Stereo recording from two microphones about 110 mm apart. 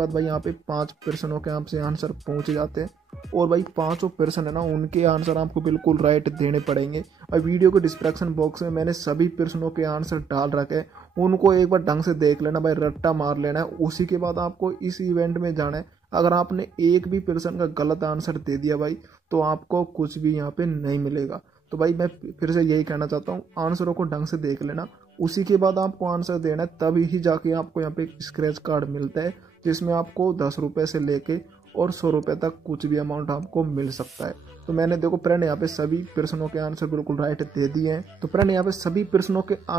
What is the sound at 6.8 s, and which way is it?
Speech, 55° right (ahead or behind).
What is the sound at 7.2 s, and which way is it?
Speech, 30° right (ahead or behind).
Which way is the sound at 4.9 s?
80° right.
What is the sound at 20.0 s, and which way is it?
Speech, 30° right (ahead or behind).